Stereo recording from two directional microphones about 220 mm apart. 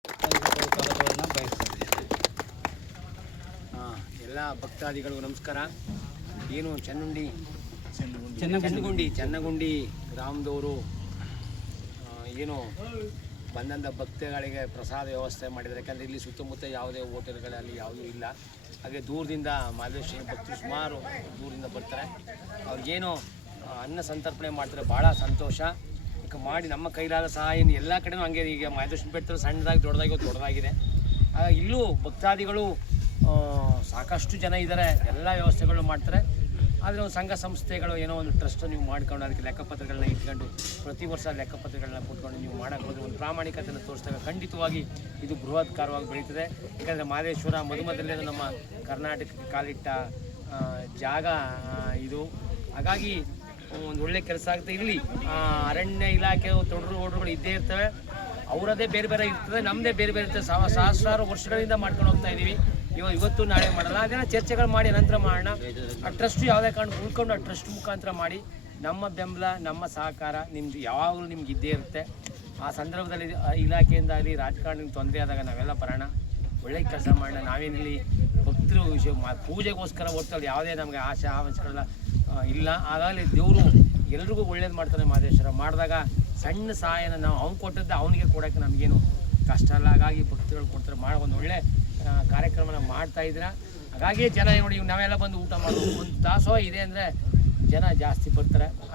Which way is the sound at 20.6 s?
5° left (ahead or behind).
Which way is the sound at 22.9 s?
10° left (ahead or behind).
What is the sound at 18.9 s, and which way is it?
Speech, 5° left (ahead or behind).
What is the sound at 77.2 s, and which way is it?
Speech, 10° left (ahead or behind).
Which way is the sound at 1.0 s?
35° right (ahead or behind).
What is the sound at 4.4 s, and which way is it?
Speech, 5° left (ahead or behind).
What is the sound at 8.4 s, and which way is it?
Speech, 35° left (ahead or behind).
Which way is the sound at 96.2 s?
10° left (ahead or behind).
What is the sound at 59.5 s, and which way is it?
Speech, 5° left (ahead or behind).